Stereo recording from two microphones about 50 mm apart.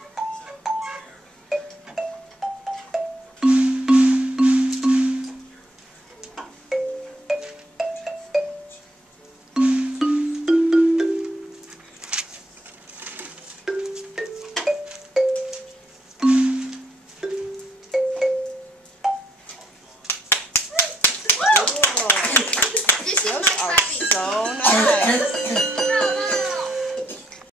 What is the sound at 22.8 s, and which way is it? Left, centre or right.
Clapping, left.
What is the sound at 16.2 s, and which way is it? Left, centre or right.
Music, right.